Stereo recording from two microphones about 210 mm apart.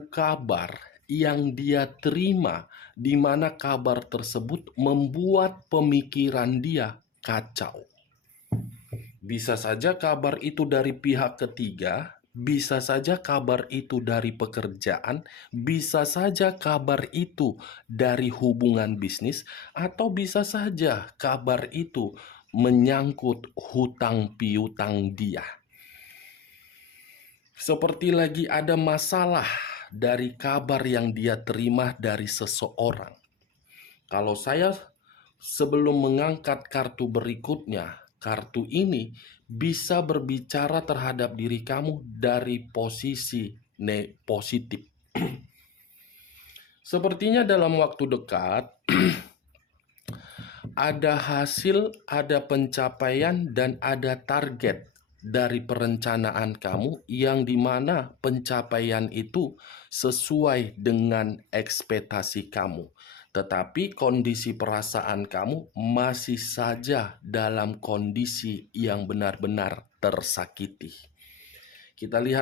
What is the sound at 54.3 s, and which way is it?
Speech, 50° left (ahead or behind).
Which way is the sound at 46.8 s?
45° left (ahead or behind).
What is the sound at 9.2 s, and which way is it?
Speech, 45° left (ahead or behind).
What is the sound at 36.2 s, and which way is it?
Speech, 50° left (ahead or behind).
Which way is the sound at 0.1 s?
45° left (ahead or behind).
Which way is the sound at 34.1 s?
45° left (ahead or behind).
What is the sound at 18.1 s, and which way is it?
Speech, 50° left (ahead or behind).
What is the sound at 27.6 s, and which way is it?
Speech, 45° left (ahead or behind).